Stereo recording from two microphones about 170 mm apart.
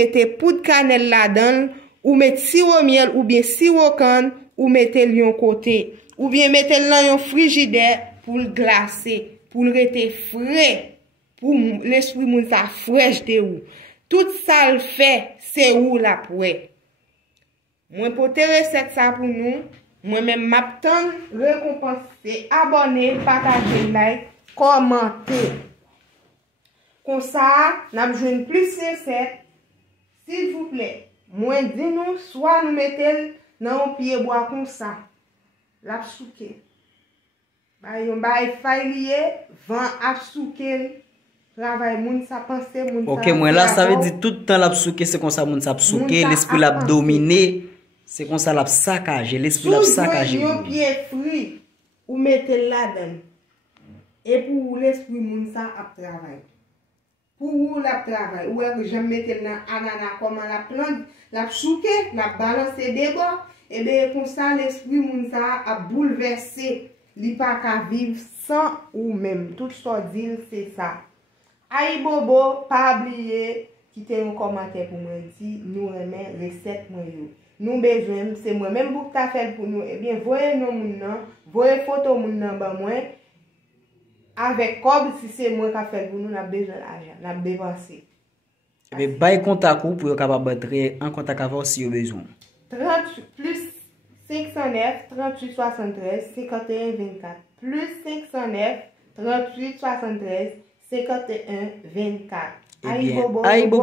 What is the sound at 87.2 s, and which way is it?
A woman's voice, 10° right (ahead or behind).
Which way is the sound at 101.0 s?
10° right (ahead or behind).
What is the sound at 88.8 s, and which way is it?
A woman's voice, 15° right (ahead or behind).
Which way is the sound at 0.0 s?
85° right.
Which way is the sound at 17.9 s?
90° right.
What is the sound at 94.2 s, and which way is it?
A woman's voice, 10° right (ahead or behind).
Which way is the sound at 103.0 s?
15° right (ahead or behind).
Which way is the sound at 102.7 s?
20° right (ahead or behind).